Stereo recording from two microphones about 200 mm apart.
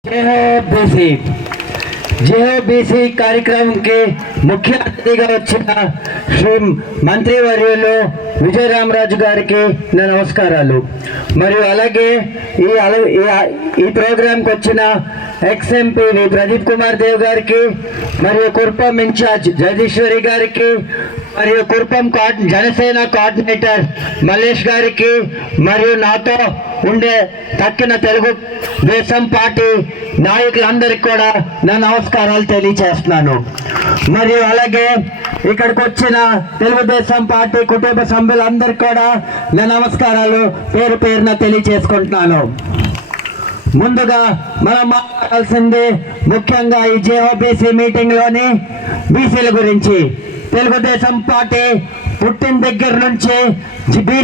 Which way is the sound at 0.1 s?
50° left (ahead or behind).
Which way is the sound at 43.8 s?
45° left (ahead or behind).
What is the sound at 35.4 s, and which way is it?
A man's voice, 55° left (ahead or behind).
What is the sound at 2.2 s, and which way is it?
A man's voice, 50° left (ahead or behind).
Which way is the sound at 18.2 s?
50° left (ahead or behind).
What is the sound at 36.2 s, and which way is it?
A man's voice, 50° left (ahead or behind).